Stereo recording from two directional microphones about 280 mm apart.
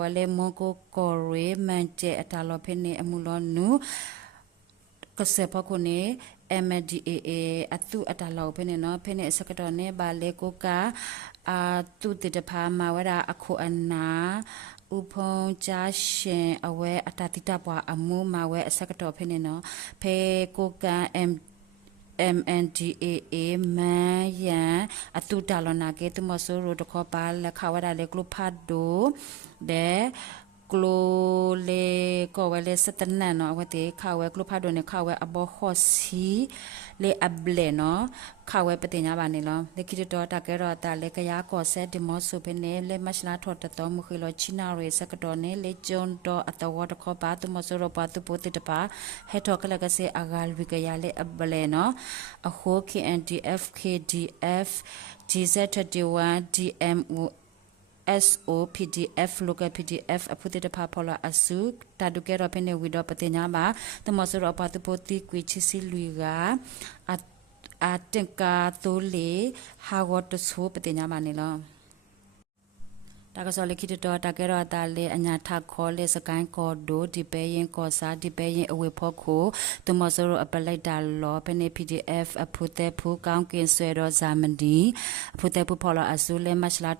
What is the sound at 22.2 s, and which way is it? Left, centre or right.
Mantra, right.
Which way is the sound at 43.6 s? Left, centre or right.
Right.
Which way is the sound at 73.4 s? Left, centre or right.
Right.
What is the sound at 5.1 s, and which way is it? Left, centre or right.
Speech, right.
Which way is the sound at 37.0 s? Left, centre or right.
Right.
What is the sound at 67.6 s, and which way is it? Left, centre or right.
A woman's voice, right.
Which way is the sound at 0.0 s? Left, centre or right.
Right.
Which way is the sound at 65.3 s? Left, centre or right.
Right.